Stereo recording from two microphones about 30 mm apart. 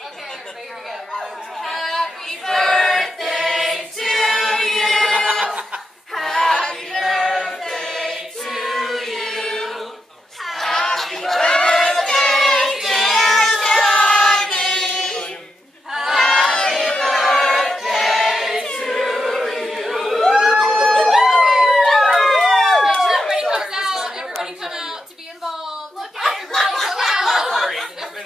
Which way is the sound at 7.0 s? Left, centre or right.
Centre.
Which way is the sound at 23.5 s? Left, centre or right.
Centre.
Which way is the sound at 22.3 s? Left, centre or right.
Centre.